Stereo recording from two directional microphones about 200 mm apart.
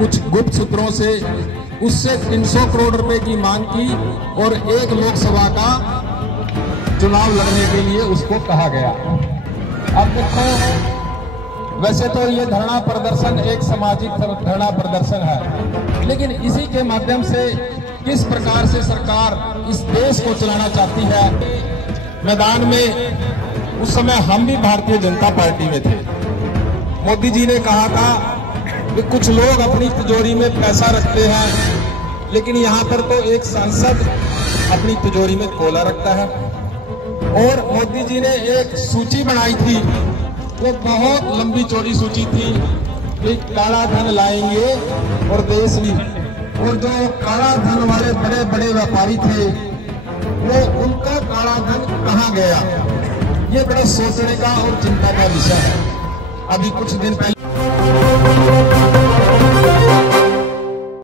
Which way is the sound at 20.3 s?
25° left (ahead or behind).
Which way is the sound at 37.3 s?
45° left (ahead or behind).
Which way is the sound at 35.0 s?
55° left (ahead or behind).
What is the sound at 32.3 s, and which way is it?
Speech, 55° left (ahead or behind).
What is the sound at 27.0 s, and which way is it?
Speech, 40° left (ahead or behind).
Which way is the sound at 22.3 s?
30° left (ahead or behind).